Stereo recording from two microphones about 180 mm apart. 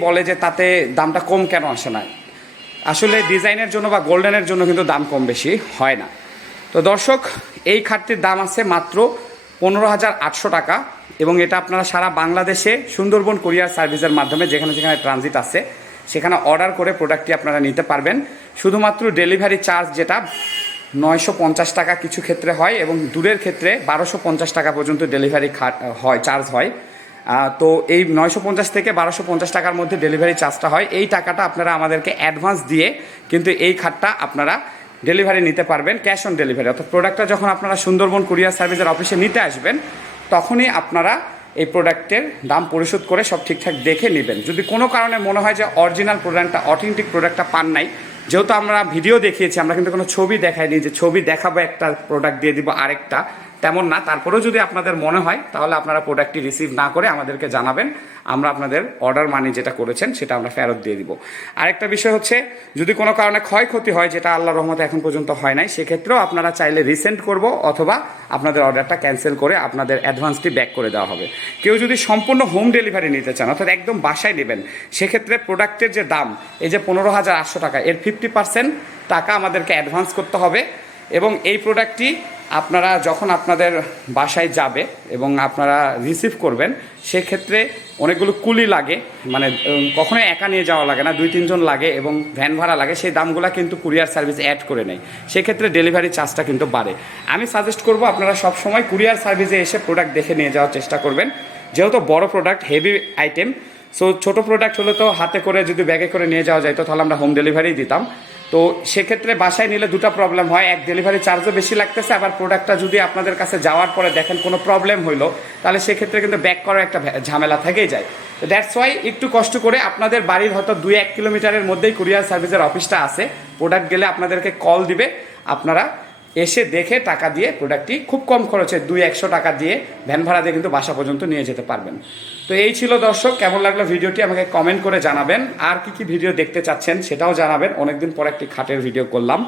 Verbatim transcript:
বলে যে তাতে দামটা কম কেন আসে না, আসলে ডিজাইনের জন্য বা গোল্ডেনের জন্য কিন্তু দাম কম বেশি হয় না। তো দর্শক, এই খাটটির দাম আছে মাত্র পনেরো হাজার আটশো টাকা এবং এটা আপনারা সারা বাংলাদেশে সুন্দরবন কুরিয়ার সার্ভিসের মাধ্যমে যেখানে যেখানে ট্রানজিট আছে সেখানে অর্ডার করে প্রোডাক্টটি আপনারা নিতে পারবেন। শুধুমাত্র ডেলিভারি চার্জ যেটা নয়শো পঞ্চাশ টাকা কিছু ক্ষেত্রে হয় এবং দূরের ক্ষেত্রে বারোশো পঞ্চাশ টাকা পর্যন্ত ডেলিভারি হয় চার্জ হয়। তো এই নয়শো পঞ্চাশ থেকে বারোশো পঞ্চাশ টাকার মধ্যে ডেলিভারি চার্জটা হয়। এই টাকাটা আপনারা আমাদেরকে অ্যাডভান্স দিয়ে কিন্তু এই খাটটা আপনারা ডেলিভারি নিতে পারবেন, ক্যাশ অন ডেলিভারি। অর্থাৎ প্রোডাক্টটা যখন আপনারা সুন্দরবন কুরিয়ার সার্ভিসের অফিসে নিতে আসবেন তখনই আপনারা এই প্রোডাক্টের দাম পরিশোধ করে সব ঠিকঠাক দেখে নেবেন। যদি কোনো কারণে মনে হয় যে অরিজিনাল প্রোডাক্টটা অথেন্টিক প্রোডাক্টটা পান নাই, যেহেতু আমরা ভিডিও দেখিয়েছি, আমরা কিন্তু কোনো ছবি দেখাইনি যে ছবি দেখাবো একটা প্রোডাক্ট দিয়ে দিব আরেকটা, তেমন না। তারপরেও যদি আপনাদের মনে হয় তাহলে আপনারা প্রোডাক্টটি রিসিভ না করে আমাদেরকে জানাবেন, আমরা আপনাদের অর্ডার মানি যেটা করেছেন সেটা আমরা ফেরত দিয়ে দিব। আরেকটা বিষয় হচ্ছে, যদি কোনো কারণে ক্ষয়ক্ষতি হয়, যেটা আল্লাহর রহমতে এখন পর্যন্ত হয় নাই, সেক্ষেত্রেও আপনারা চাইলে রিসেন্ড করব অথবা আপনাদের অর্ডারটা ক্যান্সেল করে আপনাদের অ্যাডভান্সটি ব্যাক করে দেওয়া হবে। কেউ যদি সম্পূর্ণ হোম ডেলিভারি নিতে চান, অর্থাৎ একদম বাসায় নেবেন, সেক্ষেত্রে প্রোডাক্টের যে দাম এই যে পনেরো হাজার আটশো টাকা, এর ফিফটি পার্সেন্ট টাকা আমাদেরকে অ্যাডভান্স করতে হবে এবং এই প্রোডাক্টটি আপনারা যখন আপনাদের বাসায় যাবে এবং আপনারা রিসিভ করবেন সেক্ষেত্রে অনেকগুলো কুলি লাগে, মানে কখনোই একা নিয়ে যাওয়া লাগে না, দুই তিনজন লাগে এবং ভ্যান ভাড়া লাগে, সেই দামগুলো কিন্তু কুরিয়ার সার্ভিস অ্যাড করে নেয়, সেক্ষেত্রে ডেলিভারি চার্জটা কিন্তু বাড়ে। আমি সাজেস্ট করব আপনারা সবসময় কুরিয়ার সার্ভিসে এসে প্রোডাক্ট দেখে নিয়ে যাওয়ার চেষ্টা করবেন, যেহেতু বড় প্রোডাক্ট, হেভি আইটেম। সো ছোটো প্রোডাক্ট হলে তো হাতে করে যদি ব্যাগে করে নিয়ে যাওয়া যায় তো তাহলে আমরা হোম ডেলিভারি দিতাম। তো সেক্ষেত্রে বাসায় নিলে দুটো প্রবলেম হয়, এক ডেলিভারি চার্জও বেশি লাগতেছে, আবার প্রোডাক্টটা যদি আপনাদের কাছে যাওয়ার পরে দেখেন কোনো প্রবলেম হইলো তাহলে সেক্ষেত্রে কিন্তু ব্যাক করার একটা ঝামেলা থেকেই যায়। তো দ্যাটস ওয়াই একটু কষ্ট করে আপনাদের বাড়ির হয়তো দুই এক কিলোমিটারের মধ্যেই কুরিয়ার সার্ভিসের অফিসটা আছে, প্রোডাক্ট গেলে আপনাদেরকে কল দিবে, আপনারা এসে দেখে টাকা দিয়ে প্রোডাক্টটি খুব কম খরচে দুই একশো টাকা দিয়ে ভ্যান ভাড়া দিয়ে কিন্তু বাসা পর্যন্ত নিয়ে যেতে পারবেন। তো এই ছিল দর্শক, কেমন লাগলো ভিডিওটি আমাকে কমেন্ট করে জানাবেন, আর কি কি ভিডিও দেখতে চাচ্ছেন সেটাও জানাবেন। অনেকদিন পর একটি খাটের ভিডিও করলাম।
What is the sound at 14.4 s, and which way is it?
A man's voice, 15° left (ahead or behind).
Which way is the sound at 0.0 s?
Centre (ahead or behind).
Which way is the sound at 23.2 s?
5° left (ahead or behind).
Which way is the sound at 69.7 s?
15° left (ahead or behind).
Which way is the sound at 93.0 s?
Centre (ahead or behind).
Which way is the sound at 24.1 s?
15° left (ahead or behind).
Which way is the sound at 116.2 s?
5° left (ahead or behind).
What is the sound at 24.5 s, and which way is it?
Speech, centre (ahead or behind).